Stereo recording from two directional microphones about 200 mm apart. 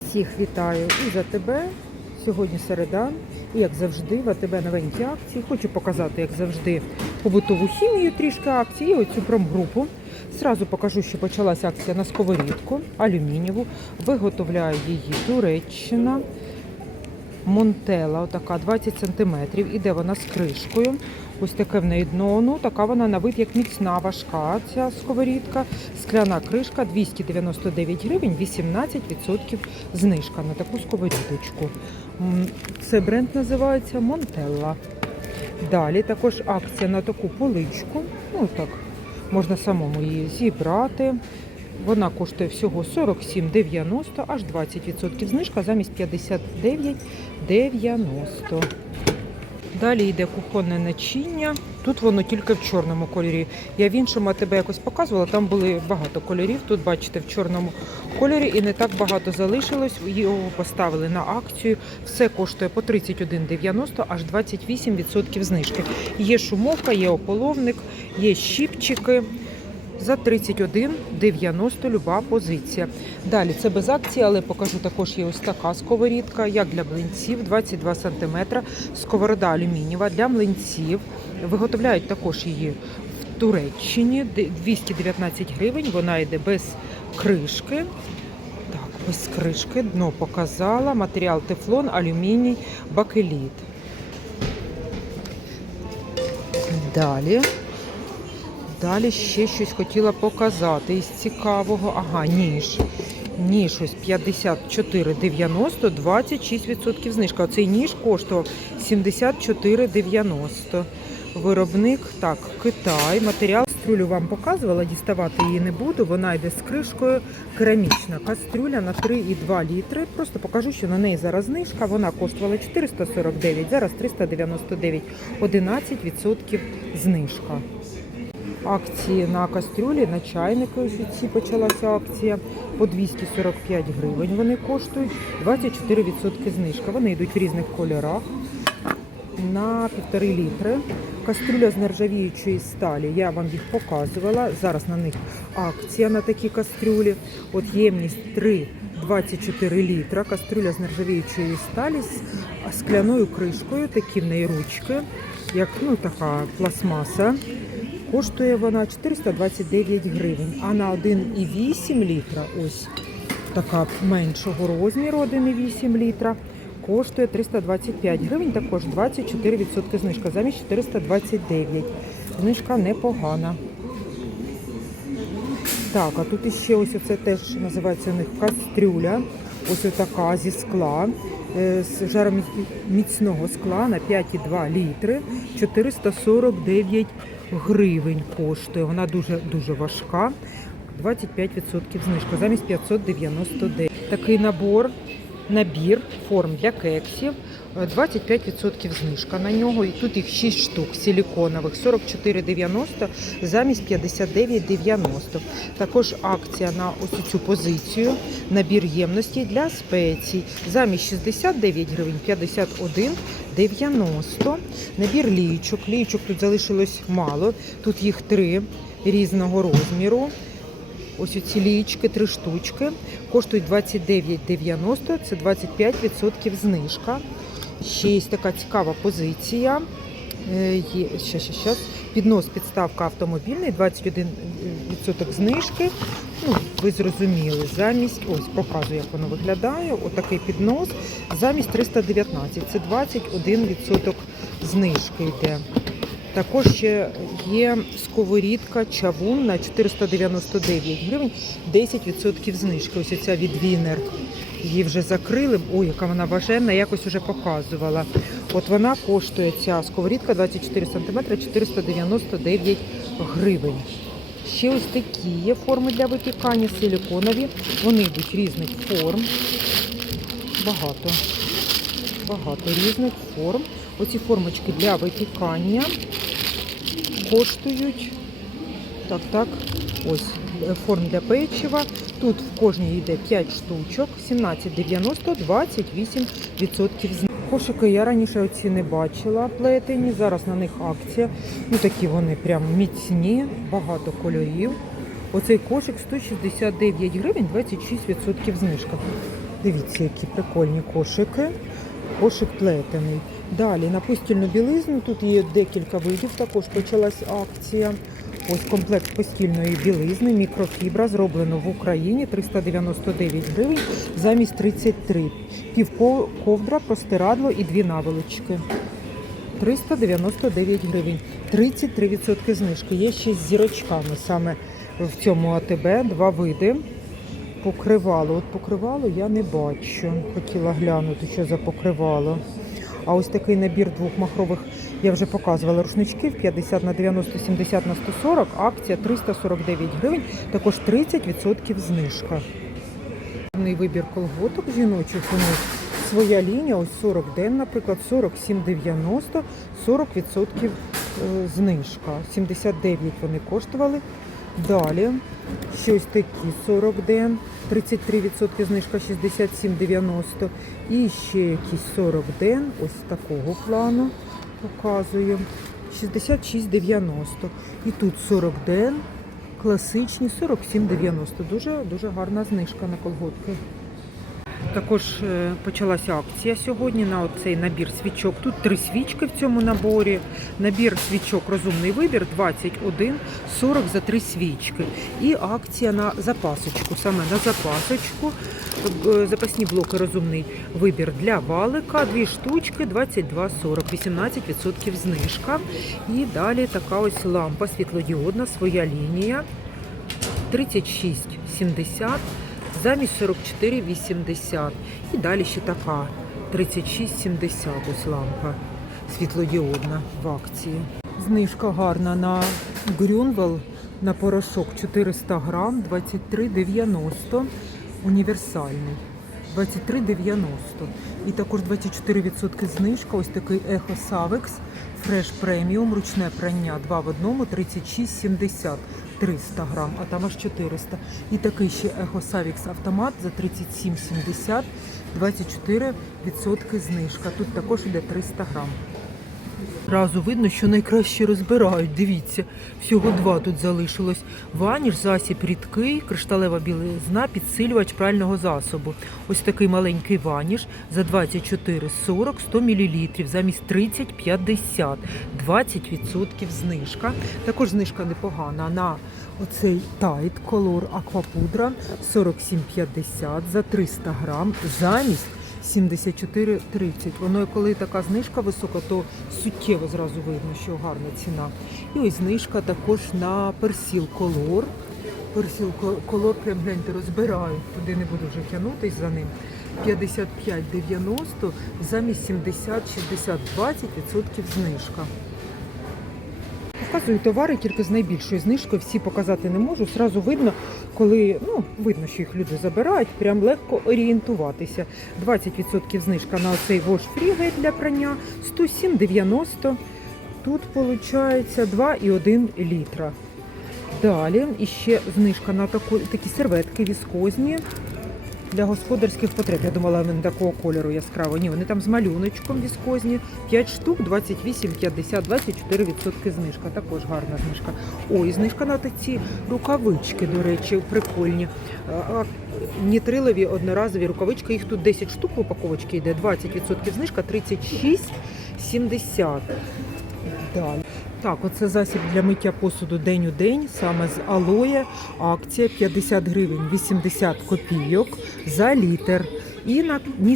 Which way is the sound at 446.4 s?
10° left (ahead or behind).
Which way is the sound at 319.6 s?
10° left (ahead or behind).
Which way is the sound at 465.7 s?
15° left (ahead or behind).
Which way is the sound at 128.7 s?
10° left (ahead or behind).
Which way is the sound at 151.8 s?
10° left (ahead or behind).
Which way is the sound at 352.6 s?
10° left (ahead or behind).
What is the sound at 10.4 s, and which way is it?
Speech, 10° left (ahead or behind).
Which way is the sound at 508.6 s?
10° left (ahead or behind).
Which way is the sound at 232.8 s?
5° left (ahead or behind).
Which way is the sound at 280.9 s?
10° left (ahead or behind).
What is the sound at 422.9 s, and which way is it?
Speech, 10° left (ahead or behind).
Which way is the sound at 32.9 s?
10° left (ahead or behind).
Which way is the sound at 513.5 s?
5° left (ahead or behind).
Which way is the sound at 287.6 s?
10° left (ahead or behind).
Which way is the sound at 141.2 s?
10° left (ahead or behind).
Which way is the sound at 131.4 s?
15° left (ahead or behind).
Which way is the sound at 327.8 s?
15° left (ahead or behind).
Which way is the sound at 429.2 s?
15° left (ahead or behind).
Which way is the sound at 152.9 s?
15° left (ahead or behind).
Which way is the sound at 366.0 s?
20° left (ahead or behind).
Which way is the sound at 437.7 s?
10° left (ahead or behind).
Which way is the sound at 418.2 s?
15° left (ahead or behind).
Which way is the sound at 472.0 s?
25° left (ahead or behind).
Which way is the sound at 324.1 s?
20° left (ahead or behind).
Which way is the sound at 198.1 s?
20° left (ahead or behind).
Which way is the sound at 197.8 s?
5° left (ahead or behind).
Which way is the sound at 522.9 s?
Centre (ahead or behind).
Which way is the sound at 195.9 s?
15° left (ahead or behind).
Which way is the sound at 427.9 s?
30° left (ahead or behind).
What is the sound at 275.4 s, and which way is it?
Speech, 15° left (ahead or behind).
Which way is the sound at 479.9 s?
5° left (ahead or behind).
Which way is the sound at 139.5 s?
15° left (ahead or behind).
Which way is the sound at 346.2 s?
15° left (ahead or behind).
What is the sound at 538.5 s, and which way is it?
Speech, 15° left (ahead or behind).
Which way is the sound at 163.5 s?
25° left (ahead or behind).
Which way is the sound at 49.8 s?
Centre (ahead or behind).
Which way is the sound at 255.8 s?
Centre (ahead or behind).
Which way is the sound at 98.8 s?
15° left (ahead or behind).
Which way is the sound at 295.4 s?
10° left (ahead or behind).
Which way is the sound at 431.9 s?
15° left (ahead or behind).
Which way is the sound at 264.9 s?
20° left (ahead or behind).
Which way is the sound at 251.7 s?
25° left (ahead or behind).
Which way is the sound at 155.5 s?
10° left (ahead or behind).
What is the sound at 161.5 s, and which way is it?
Speech, 35° left (ahead or behind).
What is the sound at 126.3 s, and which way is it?
Speech, 5° left (ahead or behind).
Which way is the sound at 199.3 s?
5° left (ahead or behind).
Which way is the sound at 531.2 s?
10° left (ahead or behind).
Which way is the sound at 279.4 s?
25° left (ahead or behind).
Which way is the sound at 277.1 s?
30° left (ahead or behind).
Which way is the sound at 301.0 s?
15° left (ahead or behind).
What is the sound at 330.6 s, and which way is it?
A man's voice, 20° left (ahead or behind).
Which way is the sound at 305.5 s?
20° left (ahead or behind).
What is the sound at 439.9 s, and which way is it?
Speech, 10° left (ahead or behind).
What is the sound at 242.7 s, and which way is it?
Speech, 5° left (ahead or behind).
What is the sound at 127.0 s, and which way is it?
Dishes, 5° left (ahead or behind).